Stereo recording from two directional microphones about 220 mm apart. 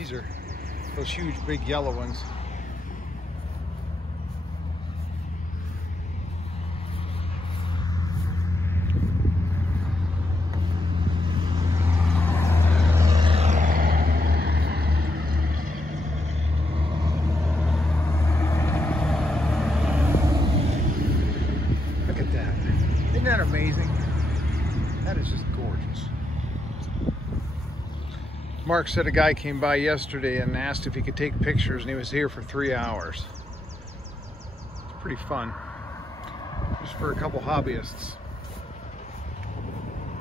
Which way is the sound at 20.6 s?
30° right (ahead or behind).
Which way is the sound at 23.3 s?
10° right (ahead or behind).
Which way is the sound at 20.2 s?
15° right (ahead or behind).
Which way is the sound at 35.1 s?
5° right (ahead or behind).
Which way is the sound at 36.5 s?
20° left (ahead or behind).